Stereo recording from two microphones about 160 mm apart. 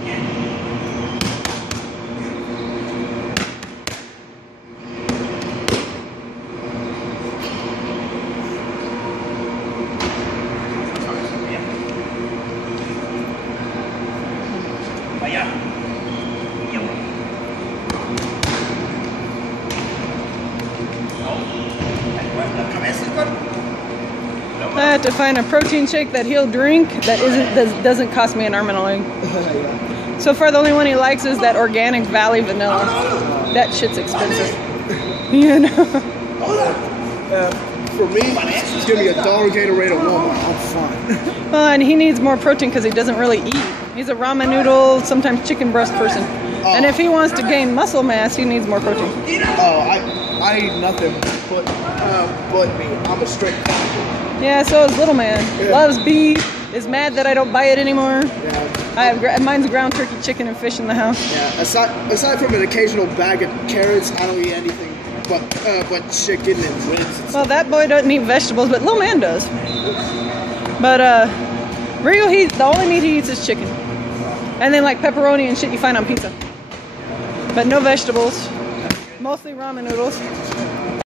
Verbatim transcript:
Vaya. I had to find a protein shake that he'll drink that isn't that doesn't cost me an arm and a leg. So far, the only one he likes is that organic Valley vanilla. That shit's expensive. You know. Uh, for me, just give me a dollar Gatorade at Walmart. I'm fine. Well, and he needs more protein because he doesn't really eat. He's a ramen noodle, sometimes chicken breast person. Oh. And if he wants to gain muscle mass, he needs more protein. Oh, I I eat nothing but uh, but me. I'm a straight carnivore. Yeah, so is little man. Yeah. Loves beef. Is mad that I don't buy it anymore. Yeah. I have mine's ground turkey, chicken, and fish in the house. Yeah. Aside aside from an occasional bag of carrots, I don't eat anything but uh, but chicken and ribs. And well, that boy doesn't eat vegetables, but little man does. But uh, Rio, he the only meat he eats is chicken, and then like pepperoni and shit you find on pizza. But no vegetables. Mostly ramen noodles.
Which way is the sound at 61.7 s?
70° left (ahead or behind).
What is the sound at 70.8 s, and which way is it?
Speech, 5° right (ahead or behind).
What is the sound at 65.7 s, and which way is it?
Speech, 85° left.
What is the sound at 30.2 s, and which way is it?
Speech, 5° left (ahead or behind).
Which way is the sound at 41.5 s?
Centre (ahead or behind).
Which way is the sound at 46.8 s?
Centre (ahead or behind).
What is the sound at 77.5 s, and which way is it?
Speech, 5° right (ahead or behind).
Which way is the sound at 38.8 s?
70° left (ahead or behind).